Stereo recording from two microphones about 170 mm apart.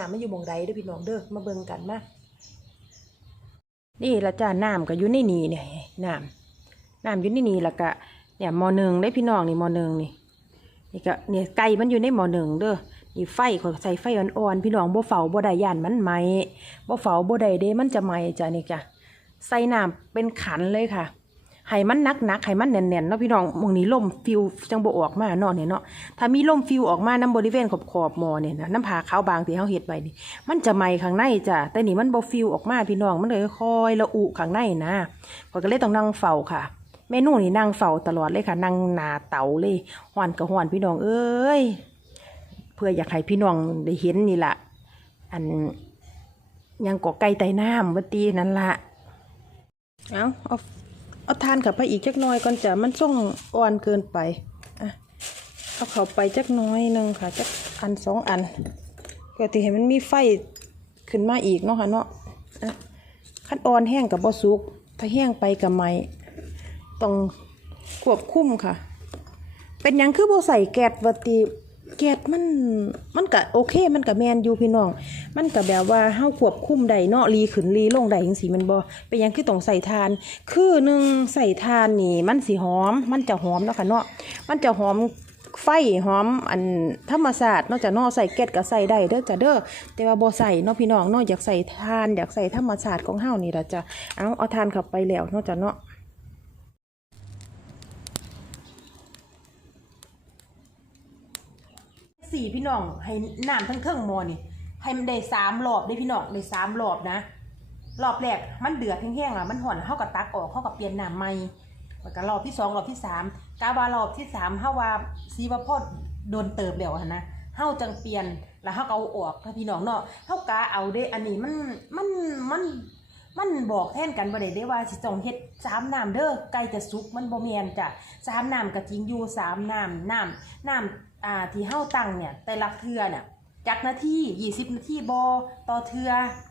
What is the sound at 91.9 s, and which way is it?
Speech, 10° right (ahead or behind).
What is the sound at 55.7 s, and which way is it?
A woman's voice, 50° left (ahead or behind).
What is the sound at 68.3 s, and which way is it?
Speech, 60° right (ahead or behind).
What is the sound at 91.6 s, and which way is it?
A woman's voice, 25° right (ahead or behind).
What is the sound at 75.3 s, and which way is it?
Speech, 50° left (ahead or behind).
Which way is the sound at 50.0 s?
40° left (ahead or behind).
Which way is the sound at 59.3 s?
40° left (ahead or behind).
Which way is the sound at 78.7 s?
45° left (ahead or behind).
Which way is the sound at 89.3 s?
50° right (ahead or behind).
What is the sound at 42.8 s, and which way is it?
A woman's voice, 5° right (ahead or behind).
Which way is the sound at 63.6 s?
10° left (ahead or behind).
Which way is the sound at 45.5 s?
5° right (ahead or behind).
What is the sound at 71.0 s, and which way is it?
Speech, 20° left (ahead or behind).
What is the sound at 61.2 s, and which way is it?
A woman's voice, 30° right (ahead or behind).